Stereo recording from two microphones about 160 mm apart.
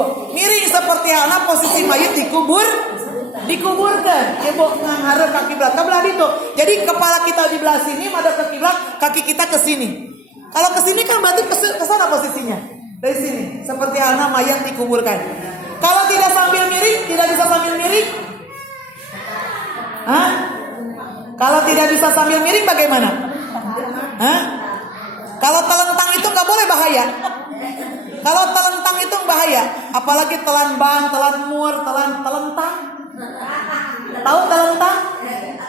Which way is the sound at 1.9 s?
15° left (ahead or behind).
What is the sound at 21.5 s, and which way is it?
A woman's voice, 10° right (ahead or behind).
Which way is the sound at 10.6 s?
20° left (ahead or behind).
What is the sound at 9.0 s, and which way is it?
A woman's voice, 55° right (ahead or behind).